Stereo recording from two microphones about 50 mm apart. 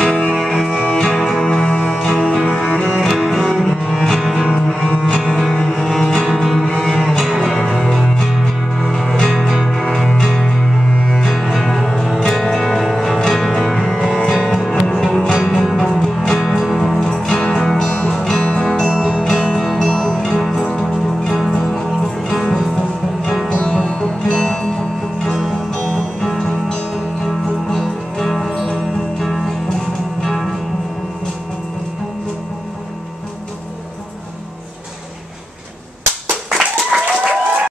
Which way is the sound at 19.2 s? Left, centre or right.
Centre.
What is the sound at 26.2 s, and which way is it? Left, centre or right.
Music, centre.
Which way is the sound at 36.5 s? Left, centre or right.
Centre.